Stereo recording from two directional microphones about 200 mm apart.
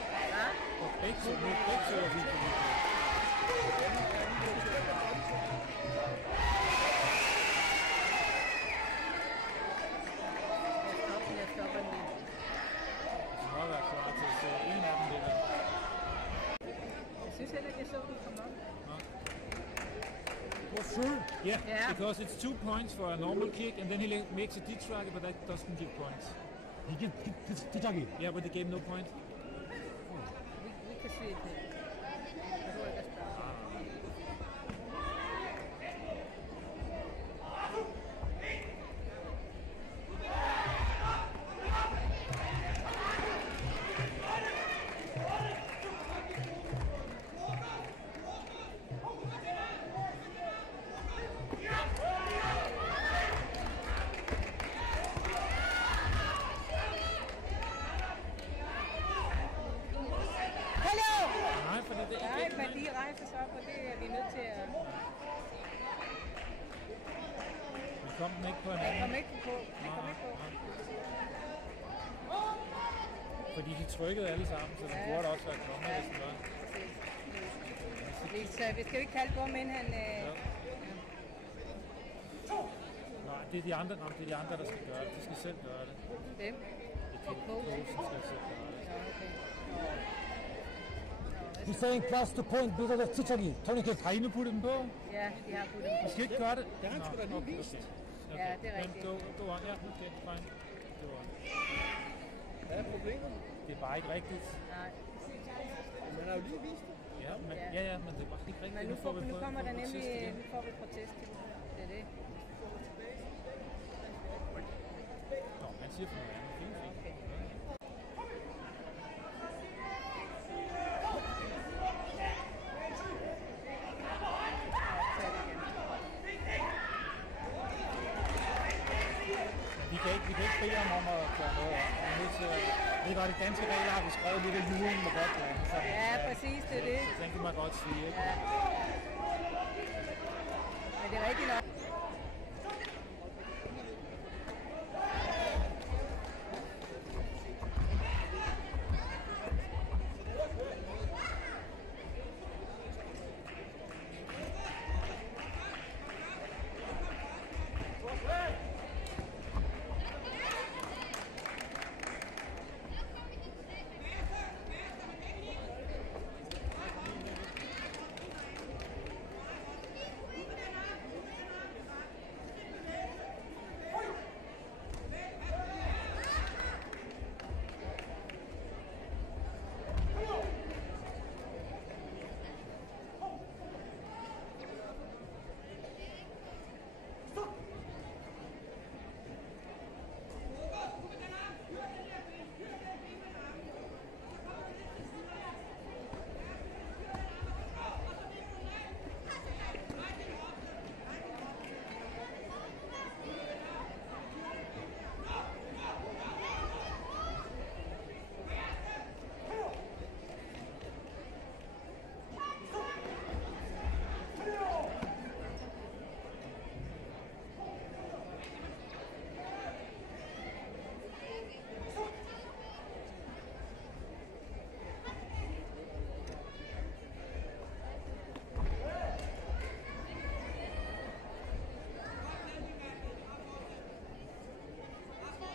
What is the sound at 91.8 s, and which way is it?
A man's voice, 25° left (ahead or behind).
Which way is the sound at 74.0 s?
25° left (ahead or behind).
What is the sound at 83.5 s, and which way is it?
A man's voice, 25° left (ahead or behind).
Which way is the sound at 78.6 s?
5° right (ahead or behind).